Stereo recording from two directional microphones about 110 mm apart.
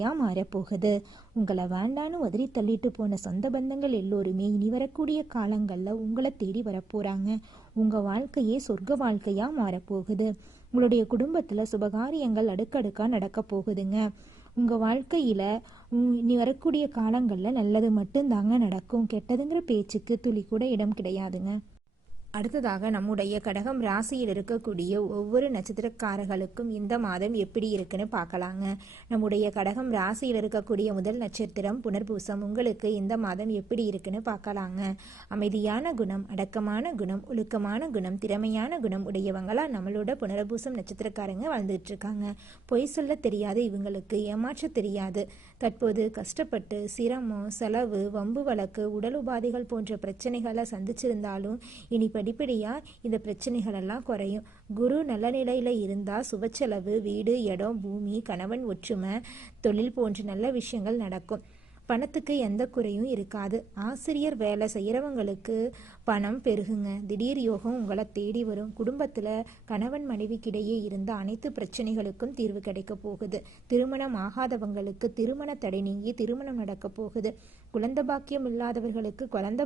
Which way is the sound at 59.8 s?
20° right (ahead or behind).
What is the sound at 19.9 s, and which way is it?
A woman's voice, 35° right (ahead or behind).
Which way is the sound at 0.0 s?
35° right (ahead or behind).